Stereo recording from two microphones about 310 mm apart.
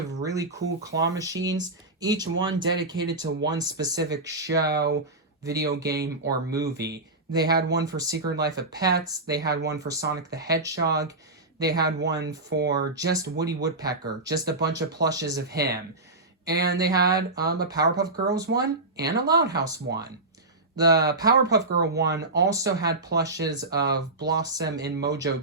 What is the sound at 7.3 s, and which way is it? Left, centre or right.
Speech, centre.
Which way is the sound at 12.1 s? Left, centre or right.
Right.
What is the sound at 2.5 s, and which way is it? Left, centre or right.
Speech, right.